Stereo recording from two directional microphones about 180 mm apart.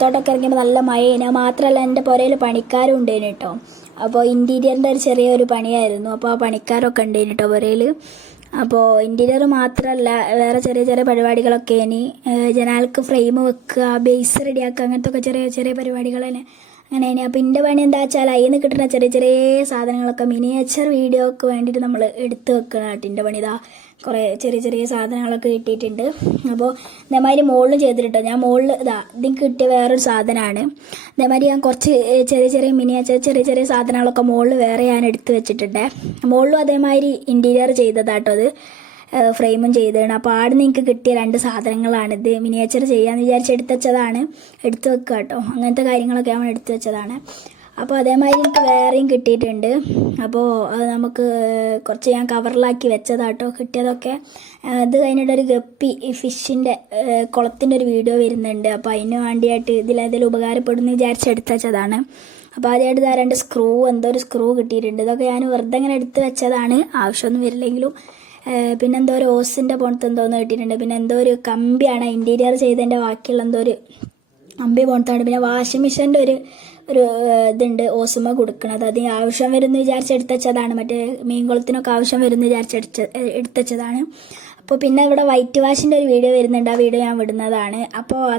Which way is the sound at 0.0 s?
30° right (ahead or behind).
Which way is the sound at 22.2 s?
40° right (ahead or behind).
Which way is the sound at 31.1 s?
55° right (ahead or behind).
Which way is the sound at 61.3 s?
60° right (ahead or behind).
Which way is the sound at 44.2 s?
45° right (ahead or behind).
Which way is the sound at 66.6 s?
65° right (ahead or behind).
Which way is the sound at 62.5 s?
45° right (ahead or behind).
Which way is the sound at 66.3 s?
40° right (ahead or behind).